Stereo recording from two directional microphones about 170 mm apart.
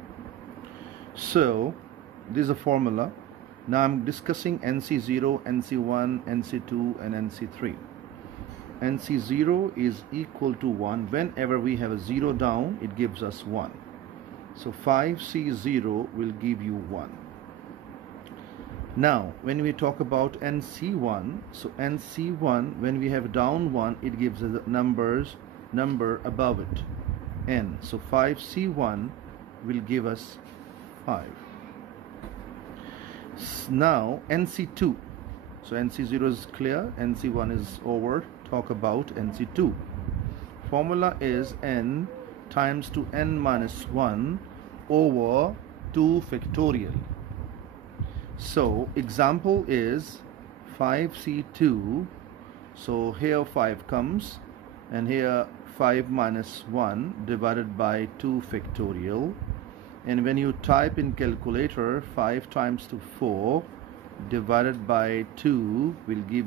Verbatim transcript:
So this is a formula. Now I'm discussing N C zero, N C one, N C two and N C three. N C zero is equal to one. Whenever we have a zero down, it gives us one. So five C zero will give you one. Now when we talk about N C one, so N C one, when we have down one, it gives us the numbers number above it, n. So five C one will give us five. Now N C two, so N C zero is clear, N C one is over. Talk about N C two. Formula is n times to n minus one over two factorial. So example is five C two. So here five comes, and here five minus one divided by two factorial. And when you type in calculator, five times to four divided by two will give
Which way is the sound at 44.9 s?
60° right (ahead or behind).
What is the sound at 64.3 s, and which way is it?
Speech, 55° right (ahead or behind).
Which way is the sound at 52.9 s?
55° right (ahead or behind).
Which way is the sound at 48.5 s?
55° right (ahead or behind).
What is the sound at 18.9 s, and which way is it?
Speech, 55° right (ahead or behind).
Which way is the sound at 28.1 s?
55° right (ahead or behind).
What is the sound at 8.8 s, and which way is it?
Speech, 50° right (ahead or behind).